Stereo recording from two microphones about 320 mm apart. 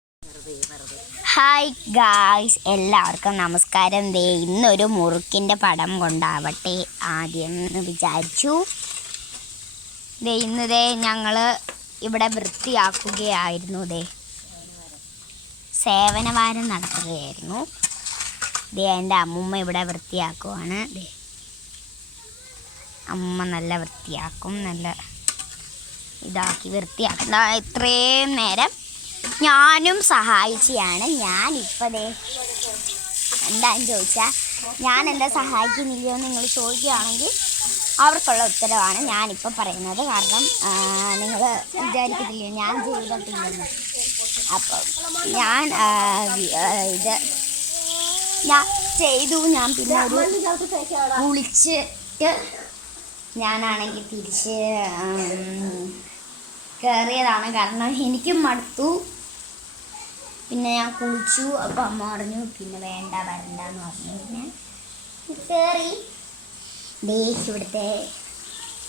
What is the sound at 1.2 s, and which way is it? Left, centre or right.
Speech, centre.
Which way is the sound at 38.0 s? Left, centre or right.
Centre.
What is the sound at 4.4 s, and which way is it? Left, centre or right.
Speech, left.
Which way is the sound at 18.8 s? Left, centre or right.
Centre.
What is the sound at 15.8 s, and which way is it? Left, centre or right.
Speech, centre.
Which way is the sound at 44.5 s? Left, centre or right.
Centre.